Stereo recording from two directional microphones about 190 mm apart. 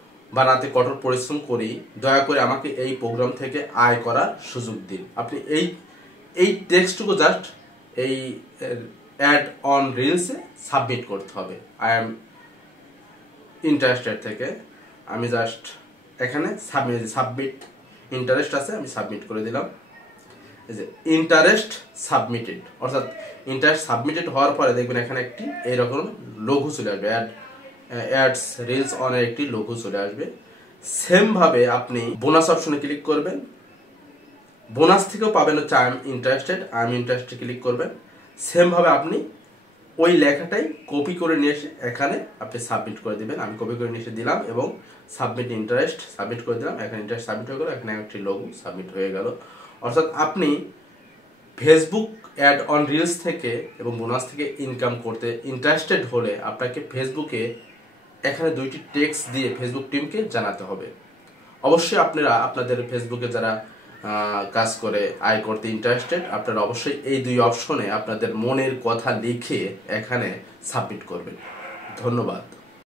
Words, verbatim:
বানাতে কঠোর পরিশ্রম করি, দয়া করে আমাকে এই প্রোগ্রাম থেকে আয় করার সুযোগ দিন। আপনি এই এই টেক্সটটুকু জাস্ট এই অ্যাড অন রিলসে সাবমিট করতে হবে। আই এম ইন্টারেস্টেড থেকে আমি জাস্ট এখানে সাবমিট সাবমিট ইন্টারেস্ট আছে, আমি সাবমিট করে দিলাম। এই যে ইন্টারেস্ট সাবমিটেড, অর্থাৎ ইন্টারেস্ট সাবমিটেড হওয়ার পরে দেখবেন এখানে একটি এইরকম লোগো চলে আসবে, অ্যাড অ্যাডস রিলস অনের একটি লোগো চলে আসবে। সেম ভাবে আপনি বোনাস অপশনে ক্লিক করবেন, বোনাস থেকেও পাবেন হচ্ছে I am interested, I am interested click করবেন। সেম ভাবে আপনি ওই লেখাটাই কপি করে নিয়ে এসে এখানে আপনি সাবমিট করে দিবেন। আমি কপি করে নিয়ে এসে দিলাম এবং সাবমিট ইন্টারেস্ট সাবমিট করে দিলাম। এখানে ইন্টারেস্ট সাবমিট হয়ে গেল, এখানে একটি লোগো সাবমিট হয়ে গেল। অর্থাৎ আপনি ফেসবুক অ্যাড অন রিলস থেকে এবং বোনাস থেকে ইনকাম করতে ইন্টারেস্টেড হলে আপনাকে ফেসবুকে এখানে দুইটি টেক্সট দিয়ে ফেসবুক টিমকে জানাতে হবে। অবশ্যই আপনারা আপনাদের ফেসবুকে যারা কাজ করে আয় করতে ইন্টারেস্টেড, আপনারা অবশ্যই এই দুই অপশনে আপনাদের মনের কথা লিখে এখানে সাবমিট করবেন। ধন্যবাদ।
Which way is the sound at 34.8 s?
15° left (ahead or behind).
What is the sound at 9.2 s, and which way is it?
Speech, 15° left (ahead or behind).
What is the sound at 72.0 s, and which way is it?
Speech, 20° left (ahead or behind).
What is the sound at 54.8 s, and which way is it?
Speech, 15° left (ahead or behind).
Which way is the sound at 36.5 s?
15° left (ahead or behind).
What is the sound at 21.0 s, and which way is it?
Speech, 15° left (ahead or behind).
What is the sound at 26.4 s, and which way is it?
Speech, 15° left (ahead or behind).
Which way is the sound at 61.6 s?
15° left (ahead or behind).